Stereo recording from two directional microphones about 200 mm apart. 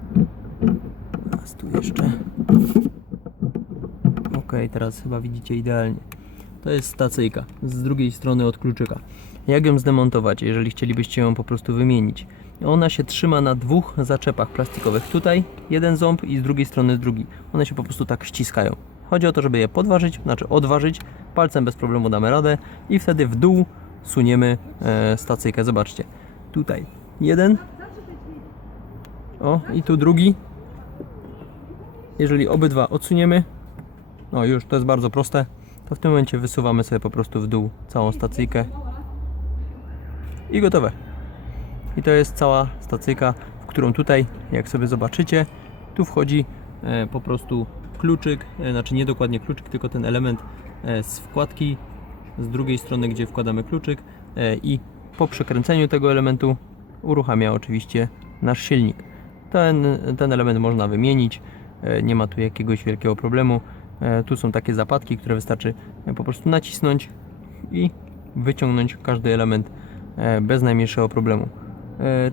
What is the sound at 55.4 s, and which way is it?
Speech, 45° left (ahead or behind).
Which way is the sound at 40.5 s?
45° left (ahead or behind).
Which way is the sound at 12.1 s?
45° left (ahead or behind).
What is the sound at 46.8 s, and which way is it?
Speech, 65° left (ahead or behind).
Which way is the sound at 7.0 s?
60° left (ahead or behind).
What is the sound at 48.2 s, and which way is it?
Speech, 70° left (ahead or behind).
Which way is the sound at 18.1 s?
40° left (ahead or behind).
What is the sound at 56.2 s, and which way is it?
A man's voice, 70° left (ahead or behind).